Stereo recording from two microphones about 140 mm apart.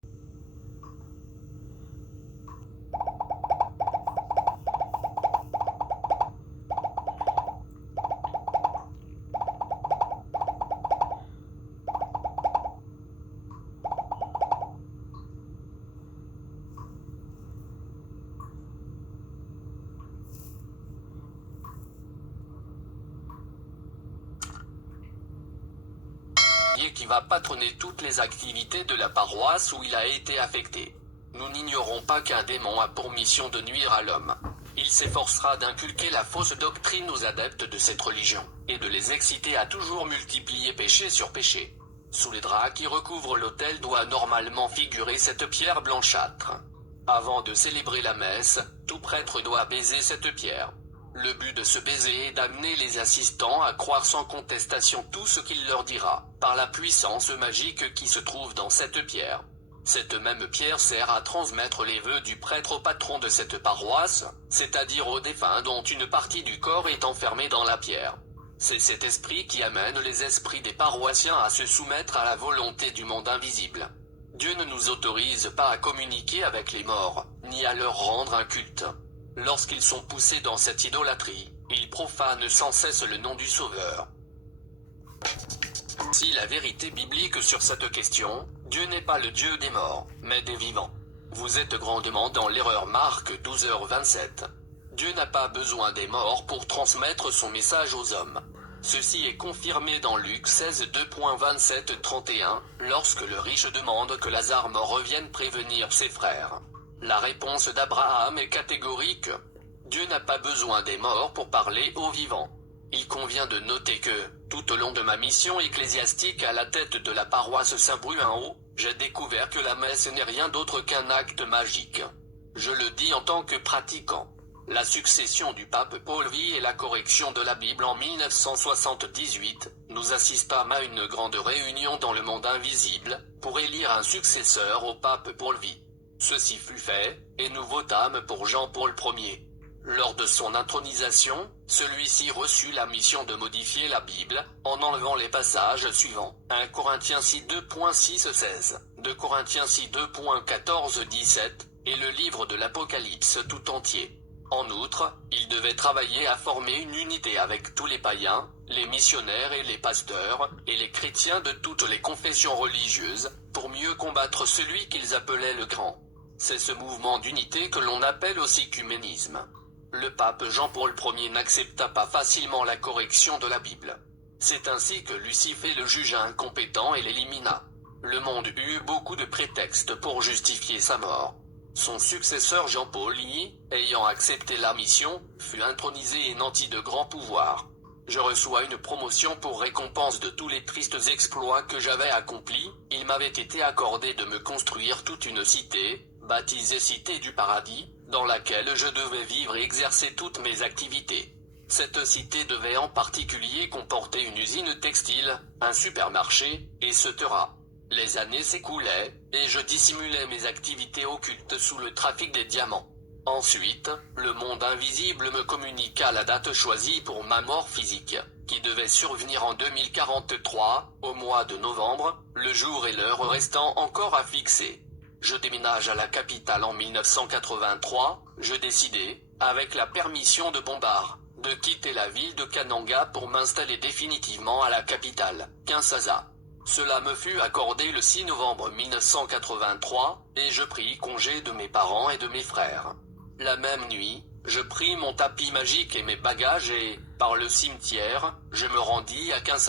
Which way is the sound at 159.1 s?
35° right (ahead or behind).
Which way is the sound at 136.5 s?
35° right (ahead or behind).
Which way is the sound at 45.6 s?
40° right (ahead or behind).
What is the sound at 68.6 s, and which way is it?
Speech, 35° right (ahead or behind).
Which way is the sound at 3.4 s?
25° right (ahead or behind).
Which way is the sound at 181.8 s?
35° right (ahead or behind).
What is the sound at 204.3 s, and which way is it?
Speech, 35° right (ahead or behind).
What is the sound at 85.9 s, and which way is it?
Speech, 40° right (ahead or behind).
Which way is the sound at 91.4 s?
35° right (ahead or behind).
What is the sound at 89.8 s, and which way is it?
Speech, 50° right (ahead or behind).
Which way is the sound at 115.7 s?
35° right (ahead or behind).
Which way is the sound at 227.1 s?
35° right (ahead or behind).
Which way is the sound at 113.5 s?
35° right (ahead or behind).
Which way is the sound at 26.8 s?
35° right (ahead or behind).